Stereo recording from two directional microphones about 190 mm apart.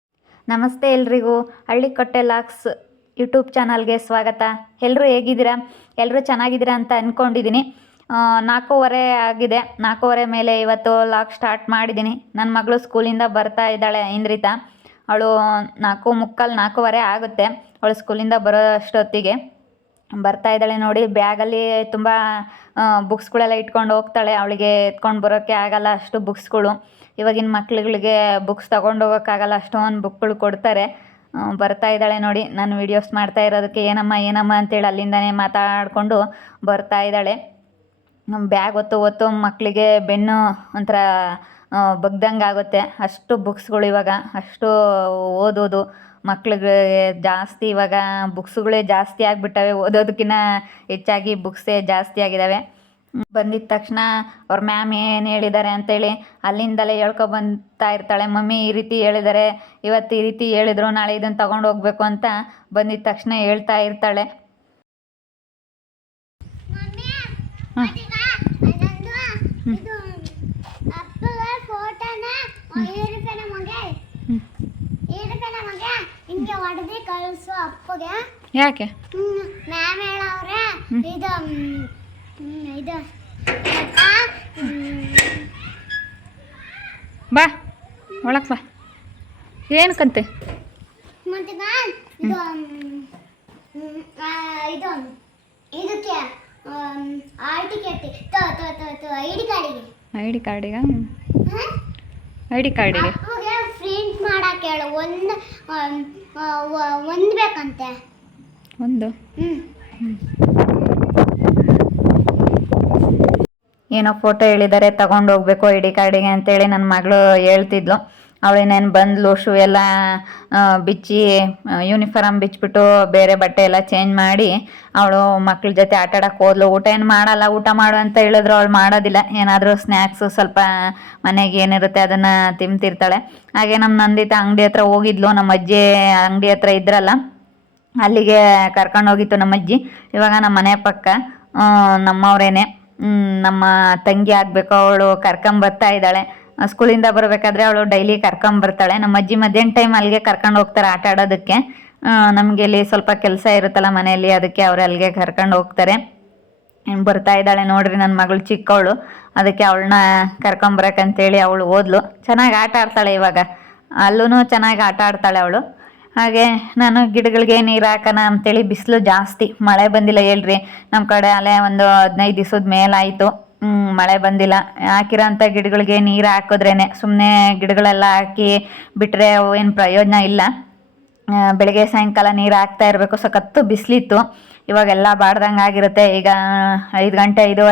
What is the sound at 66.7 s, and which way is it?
Children playing, 5° left (ahead or behind).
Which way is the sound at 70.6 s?
Centre (ahead or behind).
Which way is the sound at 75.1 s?
5° left (ahead or behind).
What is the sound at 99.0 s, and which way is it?
A child's voice, 5° left (ahead or behind).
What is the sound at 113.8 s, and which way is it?
A man's voice, 20° left (ahead or behind).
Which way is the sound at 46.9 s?
15° left (ahead or behind).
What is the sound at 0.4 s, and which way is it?
A woman's voice, 20° left (ahead or behind).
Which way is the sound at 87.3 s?
Centre (ahead or behind).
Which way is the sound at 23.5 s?
15° left (ahead or behind).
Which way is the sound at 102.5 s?
5° right (ahead or behind).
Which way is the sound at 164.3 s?
10° left (ahead or behind).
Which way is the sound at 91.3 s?
Centre (ahead or behind).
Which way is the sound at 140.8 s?
15° left (ahead or behind).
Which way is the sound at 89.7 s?
20° right (ahead or behind).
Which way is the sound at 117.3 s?
20° left (ahead or behind).